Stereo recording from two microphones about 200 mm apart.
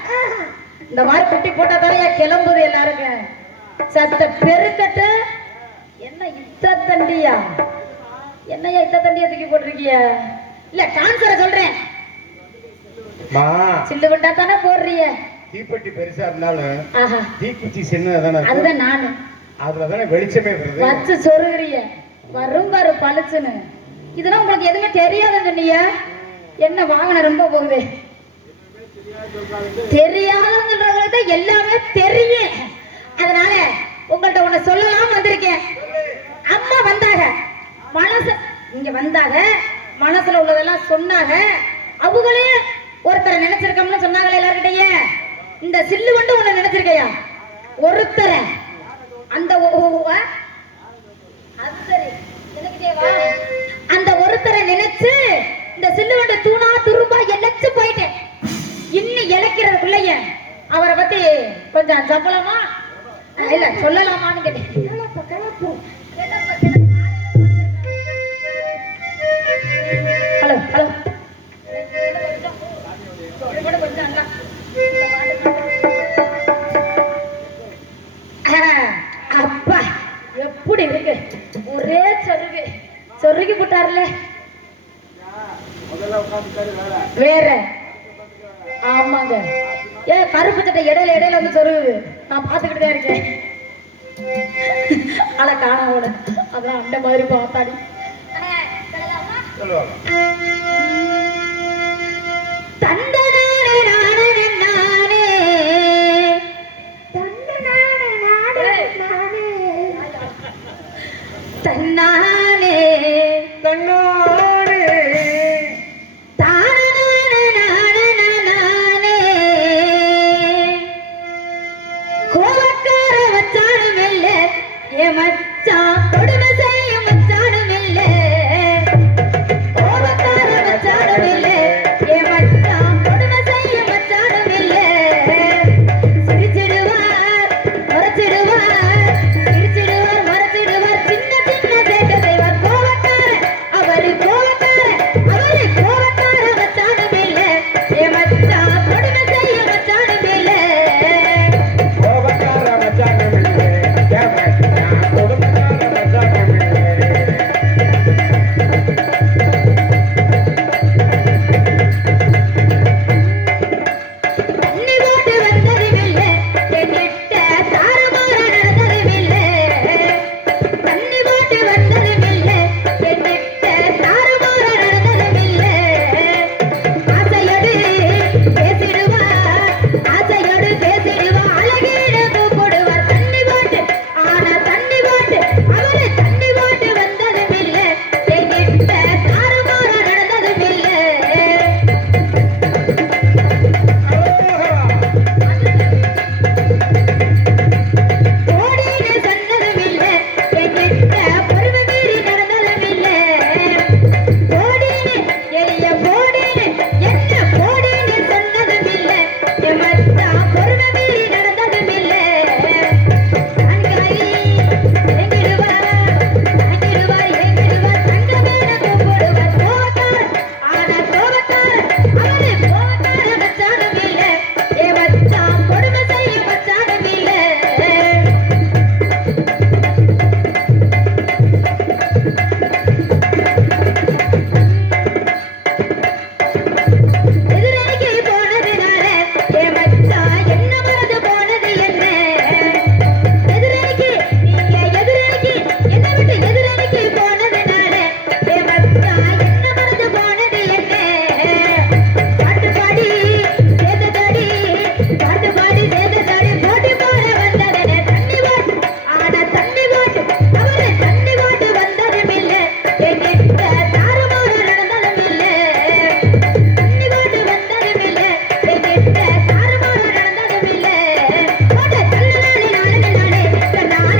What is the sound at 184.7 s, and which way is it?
Music, 65° right (ahead or behind).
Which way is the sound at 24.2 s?
65° right (ahead or behind).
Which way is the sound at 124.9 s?
65° right (ahead or behind).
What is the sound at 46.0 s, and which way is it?
Speech, 65° right (ahead or behind).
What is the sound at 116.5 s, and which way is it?
Music, 65° right (ahead or behind).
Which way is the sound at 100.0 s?
70° right (ahead or behind).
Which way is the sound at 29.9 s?
65° right (ahead or behind).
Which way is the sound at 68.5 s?
65° right (ahead or behind).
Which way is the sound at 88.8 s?
65° right (ahead or behind).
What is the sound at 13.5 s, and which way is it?
Speech, 65° right (ahead or behind).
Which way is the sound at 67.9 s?
70° right (ahead or behind).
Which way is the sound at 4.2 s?
65° right (ahead or behind).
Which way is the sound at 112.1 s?
65° right (ahead or behind).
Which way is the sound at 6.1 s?
60° right (ahead or behind).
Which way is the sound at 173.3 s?
65° right (ahead or behind).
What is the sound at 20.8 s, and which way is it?
Speech, 65° right (ahead or behind).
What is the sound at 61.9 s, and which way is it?
Speech, 65° right (ahead or behind).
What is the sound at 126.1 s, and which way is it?
Music, 65° right (ahead or behind).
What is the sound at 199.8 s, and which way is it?
Music, 65° right (ahead or behind).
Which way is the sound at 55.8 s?
65° right (ahead or behind).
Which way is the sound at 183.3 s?
65° right (ahead or behind).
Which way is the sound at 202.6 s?
65° right (ahead or behind).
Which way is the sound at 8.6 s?
65° right (ahead or behind).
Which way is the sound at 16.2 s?
60° right (ahead or behind).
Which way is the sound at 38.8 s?
65° right (ahead or behind).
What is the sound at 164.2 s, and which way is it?
Music, 65° right (ahead or behind).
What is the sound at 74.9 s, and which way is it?
Music, 65° right (ahead or behind).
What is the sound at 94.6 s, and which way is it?
Speech, 65° right (ahead or behind).